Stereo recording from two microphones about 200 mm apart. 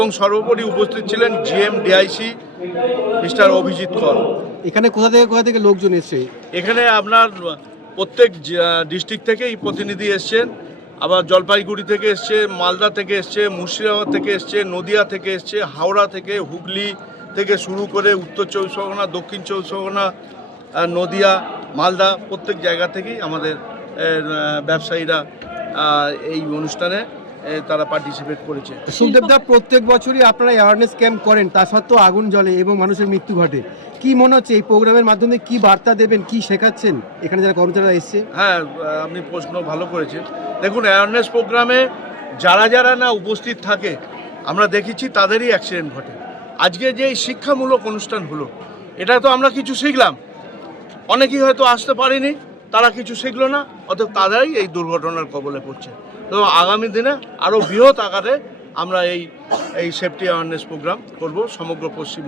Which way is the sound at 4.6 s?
35° right (ahead or behind).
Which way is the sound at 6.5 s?
5° left (ahead or behind).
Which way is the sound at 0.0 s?
5° left (ahead or behind).